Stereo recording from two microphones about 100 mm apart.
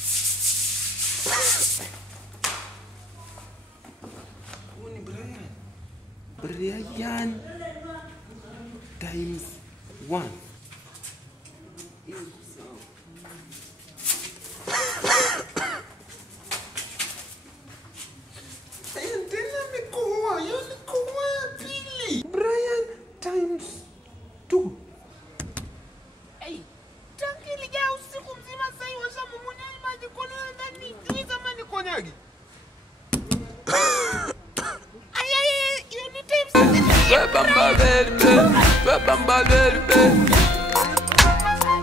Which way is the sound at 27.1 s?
5° left (ahead or behind).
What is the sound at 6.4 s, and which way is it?
Speech, 25° left (ahead or behind).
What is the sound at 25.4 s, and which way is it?
Vehicle, 15° left (ahead or behind).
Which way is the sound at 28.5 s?
10° left (ahead or behind).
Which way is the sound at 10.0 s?
20° left (ahead or behind).